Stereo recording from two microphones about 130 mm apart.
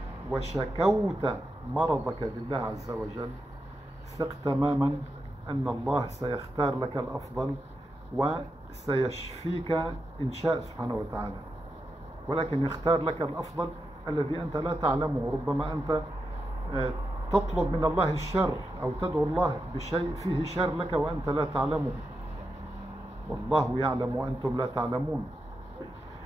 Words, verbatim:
وشكوت مرضك لله عز وجل، ثق تماما أن الله سيختار لك الأفضل وسيشفيك إن شاء سبحانه وتعالى، ولكن يختار لك الأفضل الذي أنت لا تعلمه. ربما أنت تطلب من الله الشر أو تدعو الله بشيء فيه شر لك وأنت لا تعلمه، والله يعلم وأنتم لا تعلمون.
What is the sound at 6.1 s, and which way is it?
Speech, 30° right (ahead or behind).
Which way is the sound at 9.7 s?
35° right (ahead or behind).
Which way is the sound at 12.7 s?
35° right (ahead or behind).